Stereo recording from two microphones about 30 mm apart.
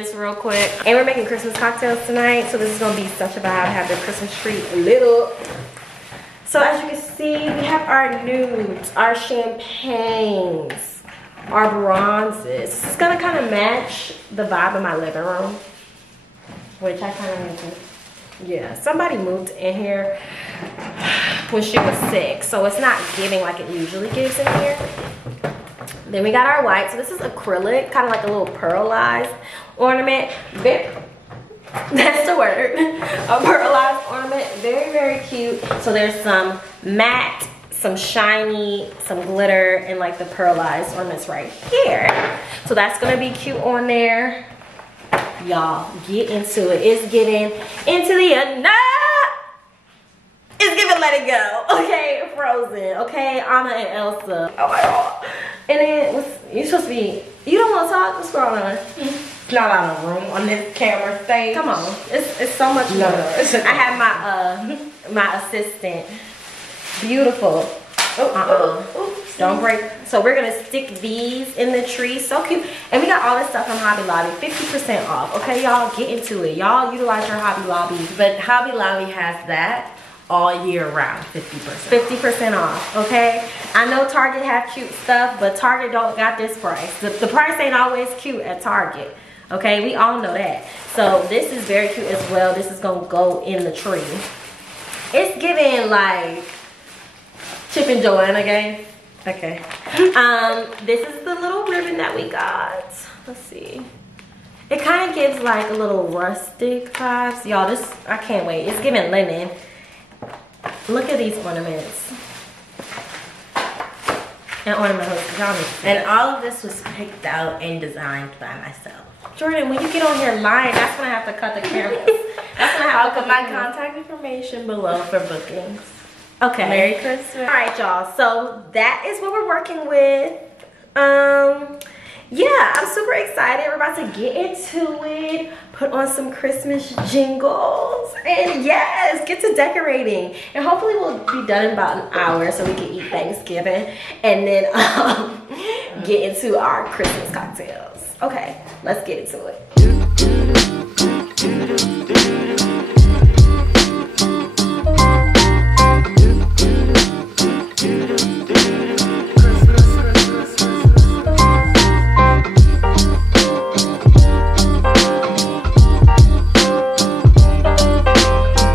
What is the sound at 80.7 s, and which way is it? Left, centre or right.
A woman's voice, centre.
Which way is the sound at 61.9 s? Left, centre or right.
Centre.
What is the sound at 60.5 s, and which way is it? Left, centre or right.
A woman's voice, right.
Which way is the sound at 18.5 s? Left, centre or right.
Centre.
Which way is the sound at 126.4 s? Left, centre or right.
Centre.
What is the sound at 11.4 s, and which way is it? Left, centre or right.
A woman's voice, centre.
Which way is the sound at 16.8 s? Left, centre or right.
Centre.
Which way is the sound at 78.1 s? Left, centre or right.
Centre.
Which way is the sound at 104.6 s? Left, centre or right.
Centre.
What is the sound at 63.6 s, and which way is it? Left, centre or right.
A woman's voice, centre.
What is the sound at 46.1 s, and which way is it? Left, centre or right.
A woman's voice, centre.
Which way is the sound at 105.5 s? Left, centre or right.
Centre.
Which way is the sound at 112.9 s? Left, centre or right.
Centre.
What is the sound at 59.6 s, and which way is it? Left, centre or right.
A woman's voice, right.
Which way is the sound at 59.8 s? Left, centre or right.
Centre.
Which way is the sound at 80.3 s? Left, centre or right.
Right.